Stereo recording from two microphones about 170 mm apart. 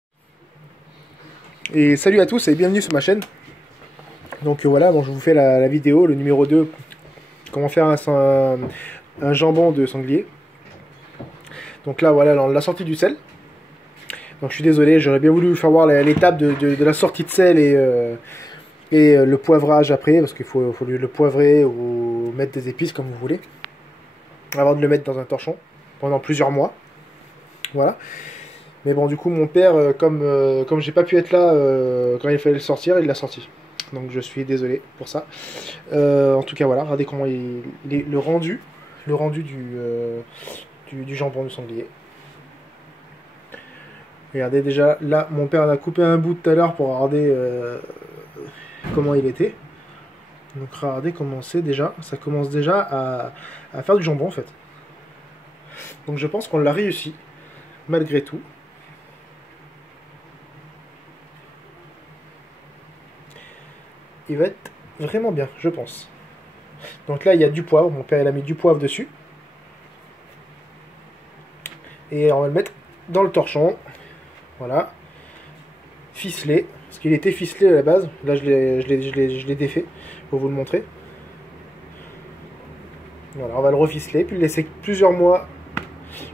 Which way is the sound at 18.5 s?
25° left (ahead or behind).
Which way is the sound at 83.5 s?
10° left (ahead or behind).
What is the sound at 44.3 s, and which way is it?
Speech, 10° left (ahead or behind).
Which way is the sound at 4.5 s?
30° left (ahead or behind).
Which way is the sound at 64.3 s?
15° left (ahead or behind).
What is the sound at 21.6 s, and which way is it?
Speech, 20° left (ahead or behind).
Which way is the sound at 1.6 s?
10° left (ahead or behind).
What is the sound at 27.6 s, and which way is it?
Speech, 45° left (ahead or behind).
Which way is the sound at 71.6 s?
10° left (ahead or behind).